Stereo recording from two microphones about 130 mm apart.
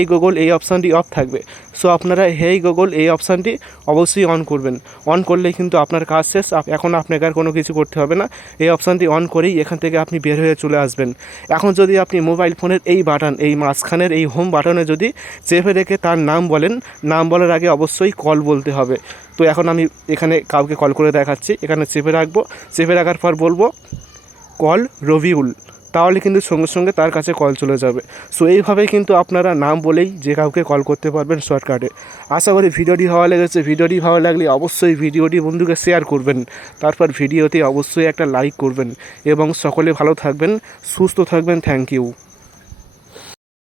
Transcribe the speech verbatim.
এই গুগল এই অপশানটি অফ থাকবে। সো আপনারা হেই গুগল এই অপশানটি অবশ্যই অন করবেন। অন করলেই কিন্তু আপনার কাজ শেষ। এখন আপনাকে আর কোনো কিছু করতে হবে না। এই অপশানটি অন করেই এখান থেকে আপনি বের হয়ে চলে আসবেন। এখন যদি আপনি মোবাইল ফোনের এই বাটন, এই মাঝখানের এই হোম বাটনে যদি চেপে রেখে তার নাম বলেন, নাম বলার আগে অবশ্যই কল বলতে হবে। তো এখন আমি এখানে কাউকে কল করে দেখাচ্ছি। এখানে চেপে রাখবো, চেপে রাখার পর বলবো কল রবিউল, তাহলে কিন্তু সঙ্গে সঙ্গে তার কাছে কল চলে যাবে। সো এইভাবেই কিন্তু আপনারা নাম বলেই যে কাউকে কল করতে পারবেন শর্টকাটে। আশা করি ভিডিওটি ভালো লেগেছে। ভিডিওটি ভালো লাগলে অবশ্যই ভিডিওটি বন্ধুকে শেয়ার করবেন, তারপর ভিডিওতে অবশ্যই একটা লাইক করবেন এবং সকলে ভালো থাকবেন, সুস্থ থাকবেন। Thank you.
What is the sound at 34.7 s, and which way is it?
Speech, 5° left (ahead or behind).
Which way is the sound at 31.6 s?
20° right (ahead or behind).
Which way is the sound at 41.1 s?
15° right (ahead or behind).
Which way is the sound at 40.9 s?
30° right (ahead or behind).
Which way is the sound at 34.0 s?
25° left (ahead or behind).